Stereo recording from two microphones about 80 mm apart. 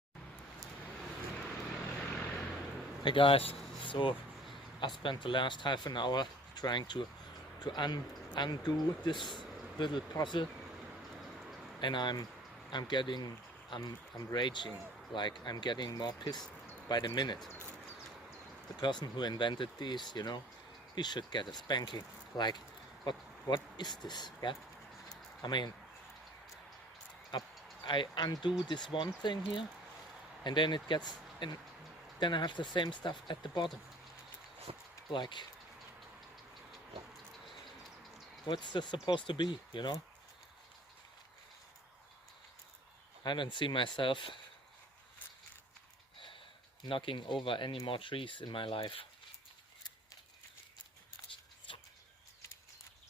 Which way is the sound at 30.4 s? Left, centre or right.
Left.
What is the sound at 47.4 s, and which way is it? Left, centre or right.
Speech, left.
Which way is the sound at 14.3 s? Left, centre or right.
Left.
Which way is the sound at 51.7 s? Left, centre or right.
Left.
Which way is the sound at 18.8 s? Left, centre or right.
Left.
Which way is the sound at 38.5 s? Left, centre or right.
Left.